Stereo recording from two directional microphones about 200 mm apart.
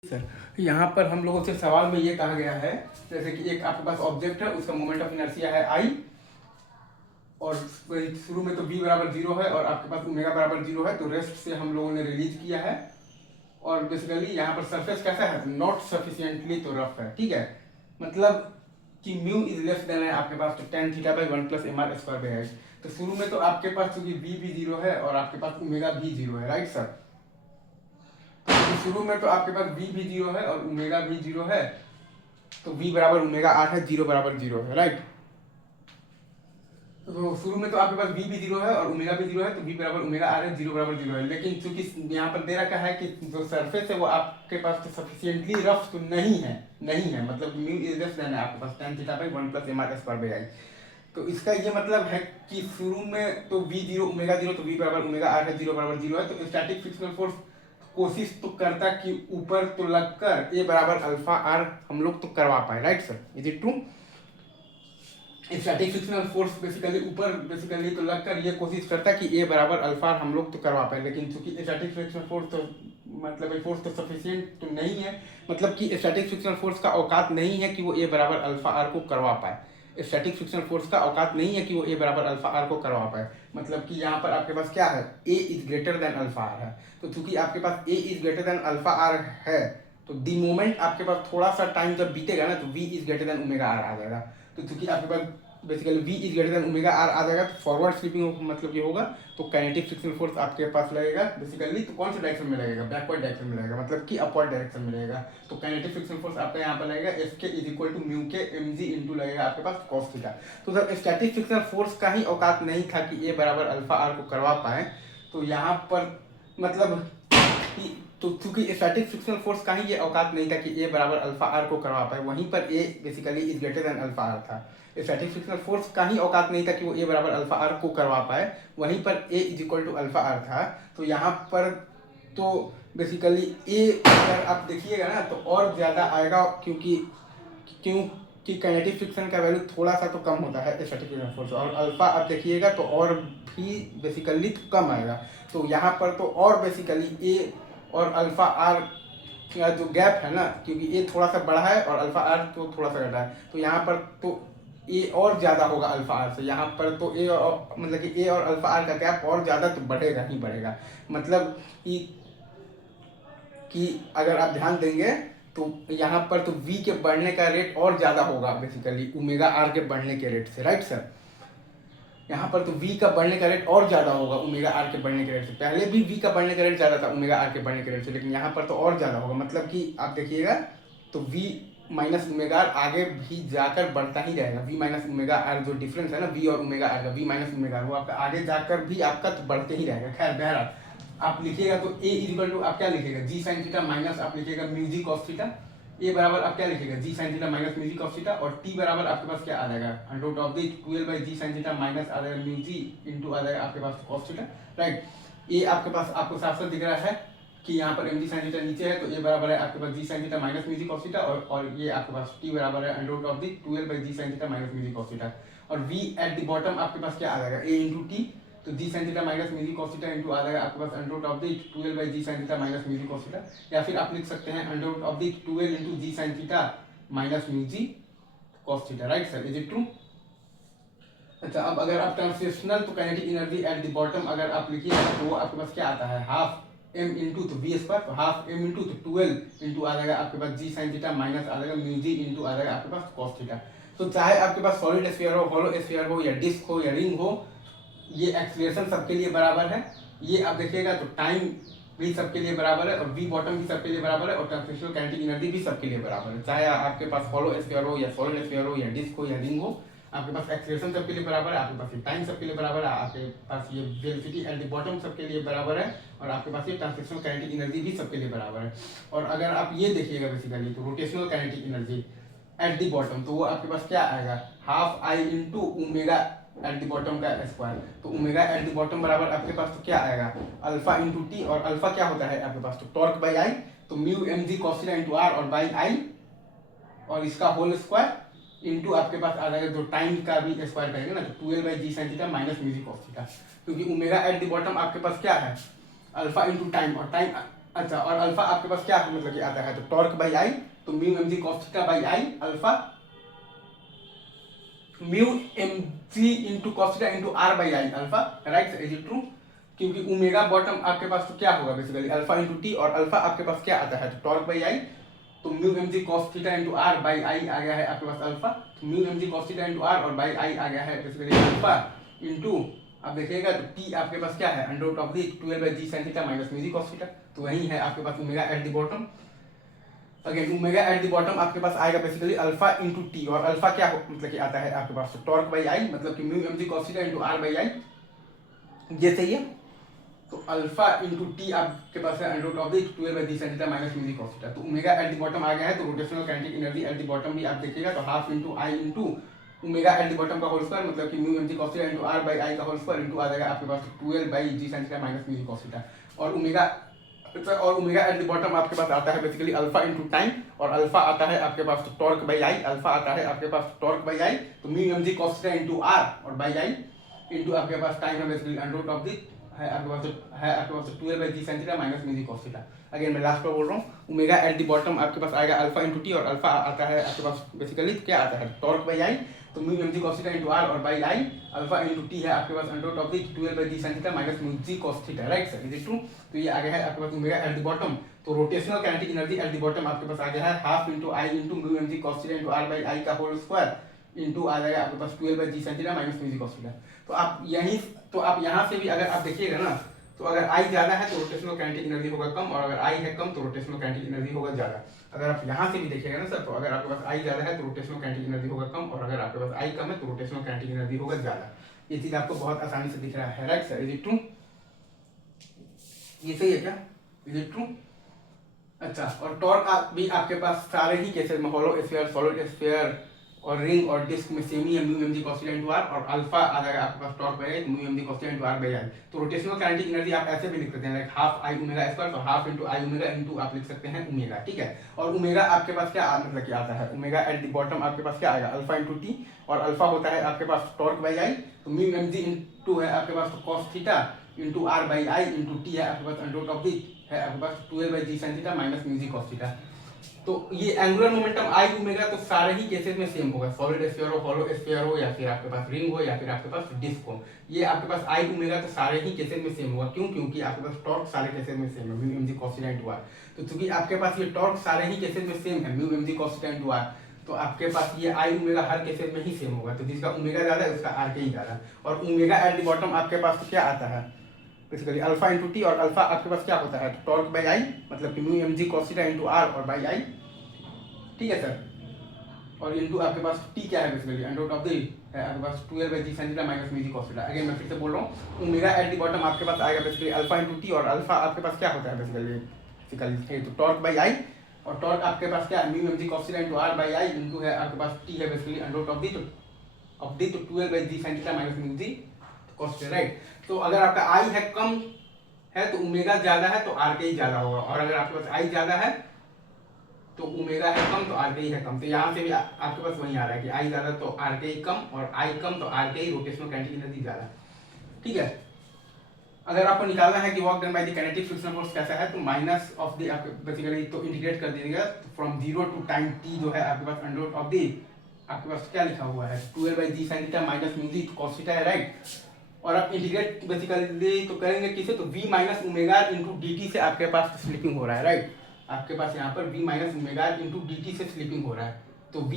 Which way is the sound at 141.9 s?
25° right (ahead or behind).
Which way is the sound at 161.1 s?
20° right (ahead or behind).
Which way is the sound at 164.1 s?
15° right (ahead or behind).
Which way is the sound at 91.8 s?
20° right (ahead or behind).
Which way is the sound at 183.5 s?
20° right (ahead or behind).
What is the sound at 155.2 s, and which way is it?
Speech, 15° right (ahead or behind).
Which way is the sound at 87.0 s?
15° right (ahead or behind).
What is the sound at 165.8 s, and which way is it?
A man's voice, 20° right (ahead or behind).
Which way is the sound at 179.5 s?
15° right (ahead or behind).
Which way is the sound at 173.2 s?
20° right (ahead or behind).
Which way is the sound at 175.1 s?
25° right (ahead or behind).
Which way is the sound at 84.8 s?
15° right (ahead or behind).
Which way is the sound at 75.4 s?
25° right (ahead or behind).